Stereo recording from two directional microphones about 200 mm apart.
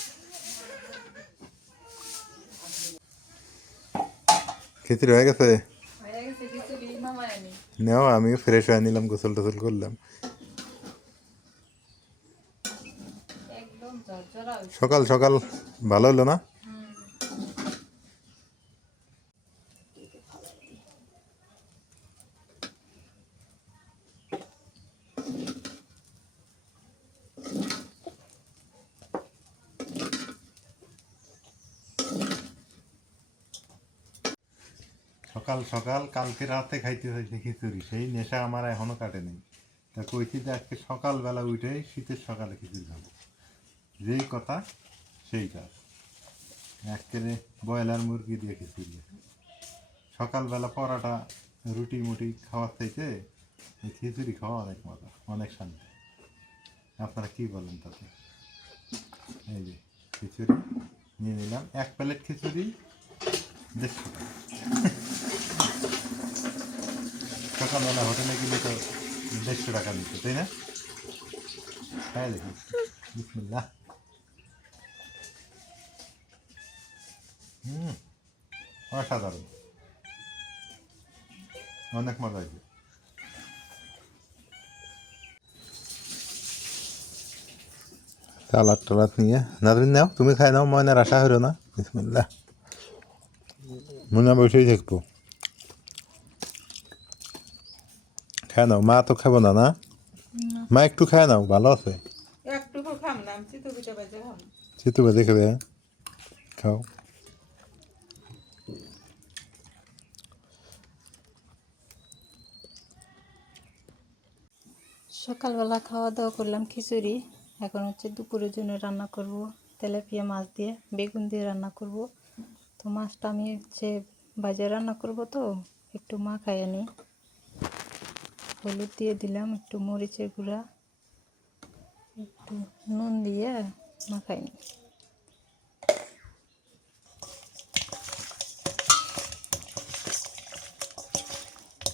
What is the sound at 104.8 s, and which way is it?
Speech, 25° left (ahead or behind).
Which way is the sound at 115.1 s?
15° left (ahead or behind).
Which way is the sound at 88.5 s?
25° left (ahead or behind).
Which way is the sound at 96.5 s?
25° left (ahead or behind).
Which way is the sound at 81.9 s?
15° right (ahead or behind).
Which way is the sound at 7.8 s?
10° left (ahead or behind).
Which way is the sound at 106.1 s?
30° left (ahead or behind).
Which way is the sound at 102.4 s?
5° left (ahead or behind).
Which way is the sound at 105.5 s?
55° right (ahead or behind).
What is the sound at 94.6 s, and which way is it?
Chewing, 30° left (ahead or behind).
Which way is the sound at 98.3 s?
25° left (ahead or behind).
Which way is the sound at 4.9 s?
15° left (ahead or behind).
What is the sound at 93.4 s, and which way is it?
Pigeon, 15° left (ahead or behind).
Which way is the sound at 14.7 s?
15° left (ahead or behind).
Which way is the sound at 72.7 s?
Centre (ahead or behind).